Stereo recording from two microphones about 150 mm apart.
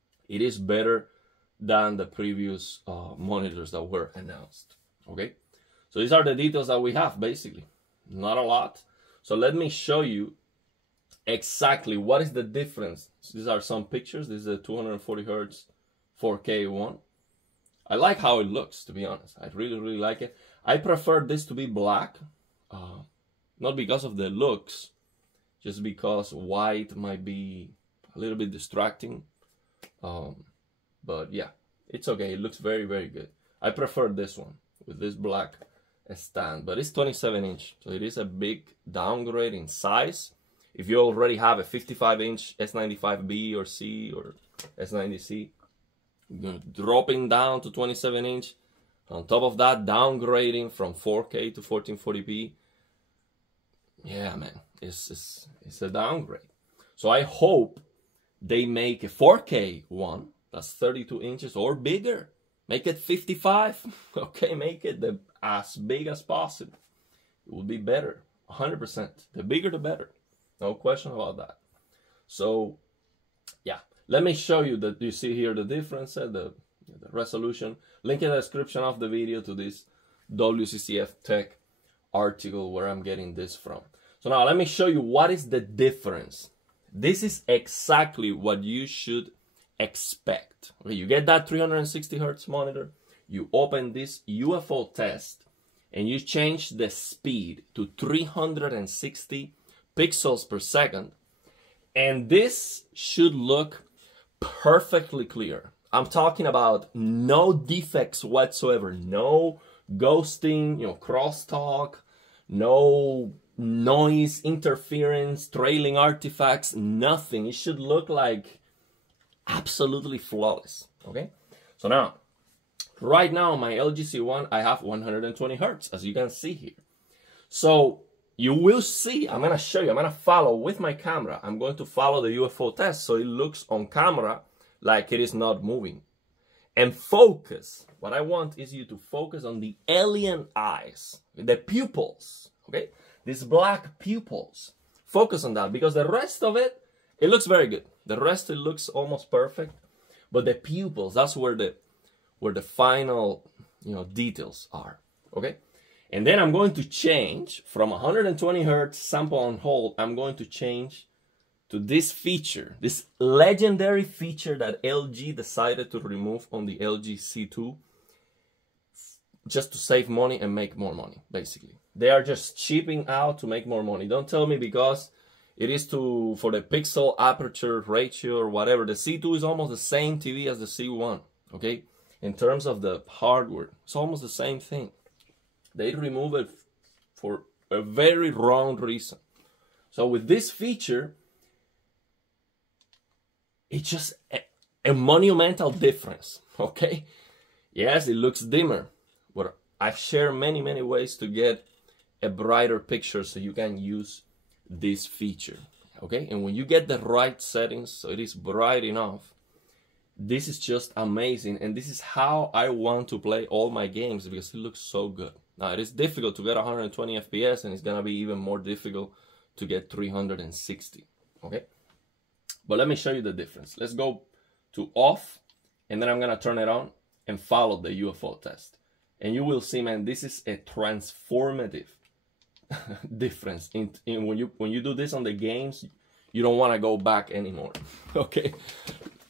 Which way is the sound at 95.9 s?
45° right (ahead or behind).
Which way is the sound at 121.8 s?
5° right (ahead or behind).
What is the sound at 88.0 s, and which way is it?
Speech, 35° right (ahead or behind).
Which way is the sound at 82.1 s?
45° right (ahead or behind).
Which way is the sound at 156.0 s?
40° right (ahead or behind).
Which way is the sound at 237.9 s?
50° right (ahead or behind).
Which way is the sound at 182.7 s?
35° right (ahead or behind).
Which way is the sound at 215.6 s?
35° right (ahead or behind).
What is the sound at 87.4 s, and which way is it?
Speech, 20° right (ahead or behind).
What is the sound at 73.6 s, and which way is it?
Speech, 45° right (ahead or behind).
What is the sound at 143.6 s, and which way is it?
Speech, 10° right (ahead or behind).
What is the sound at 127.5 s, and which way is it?
Speech, 45° right (ahead or behind).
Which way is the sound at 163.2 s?
20° right (ahead or behind).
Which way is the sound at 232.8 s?
50° right (ahead or behind).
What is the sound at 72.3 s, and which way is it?
Speech, 35° right (ahead or behind).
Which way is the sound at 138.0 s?
10° right (ahead or behind).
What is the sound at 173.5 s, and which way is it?
Speech, 45° right (ahead or behind).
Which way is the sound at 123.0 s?
45° right (ahead or behind).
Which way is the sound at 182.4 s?
20° right (ahead or behind).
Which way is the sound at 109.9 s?
40° right (ahead or behind).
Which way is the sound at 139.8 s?
30° right (ahead or behind).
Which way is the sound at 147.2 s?
35° right (ahead or behind).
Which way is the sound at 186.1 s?
40° right (ahead or behind).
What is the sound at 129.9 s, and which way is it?
Speech, 10° right (ahead or behind).